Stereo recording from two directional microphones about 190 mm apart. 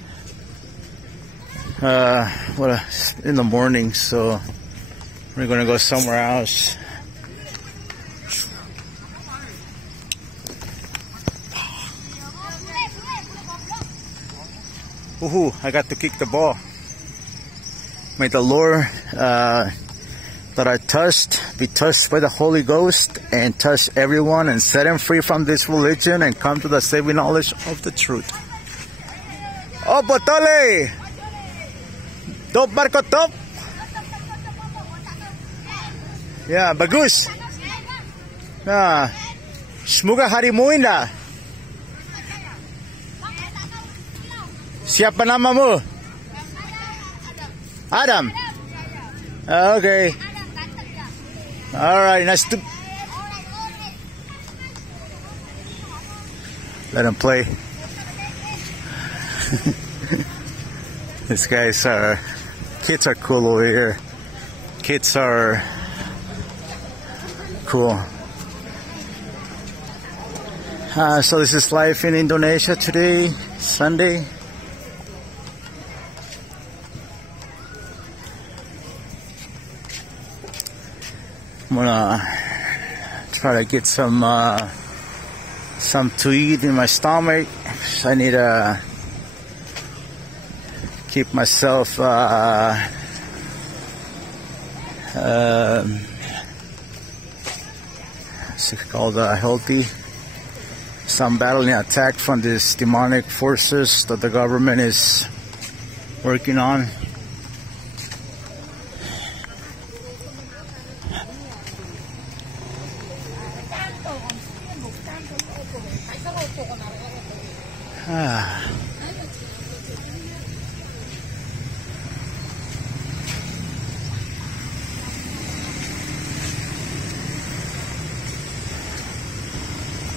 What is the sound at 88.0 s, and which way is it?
Speech, 20° right (ahead or behind).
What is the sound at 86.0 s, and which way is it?
A man's voice, 10° right (ahead or behind).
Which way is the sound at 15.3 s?
10° right (ahead or behind).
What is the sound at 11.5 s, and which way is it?
Insect, 30° right (ahead or behind).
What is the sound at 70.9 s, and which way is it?
A man's voice, 20° right (ahead or behind).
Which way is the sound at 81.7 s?
25° right (ahead or behind).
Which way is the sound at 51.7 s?
20° right (ahead or behind).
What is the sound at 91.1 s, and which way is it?
Speech, 15° right (ahead or behind).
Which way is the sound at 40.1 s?
20° right (ahead or behind).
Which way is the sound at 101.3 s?
20° right (ahead or behind).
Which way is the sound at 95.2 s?
30° right (ahead or behind).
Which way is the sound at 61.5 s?
15° right (ahead or behind).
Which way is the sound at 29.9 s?
20° right (ahead or behind).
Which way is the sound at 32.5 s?
20° right (ahead or behind).